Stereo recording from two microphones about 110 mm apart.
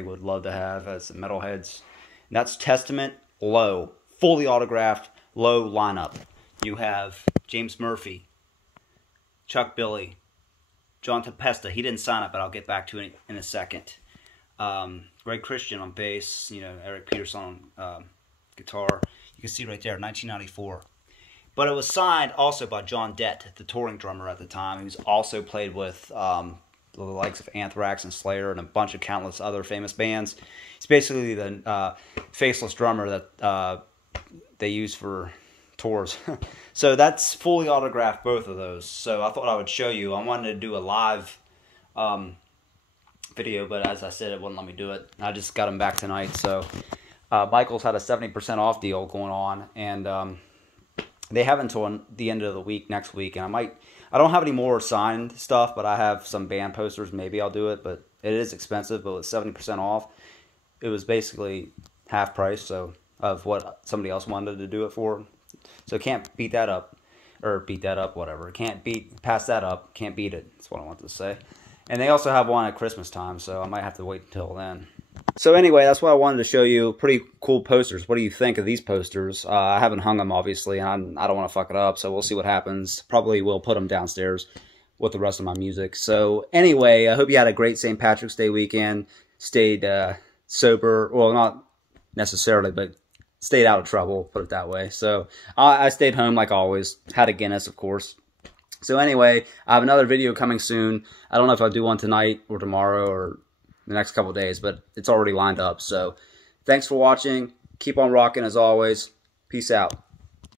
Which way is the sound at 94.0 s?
35° right (ahead or behind).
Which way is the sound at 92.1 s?
55° right (ahead or behind).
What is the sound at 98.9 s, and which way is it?
Speech, 35° right (ahead or behind).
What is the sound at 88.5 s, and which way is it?
Speech, 40° right (ahead or behind).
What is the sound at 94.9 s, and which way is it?
Speech, 50° right (ahead or behind).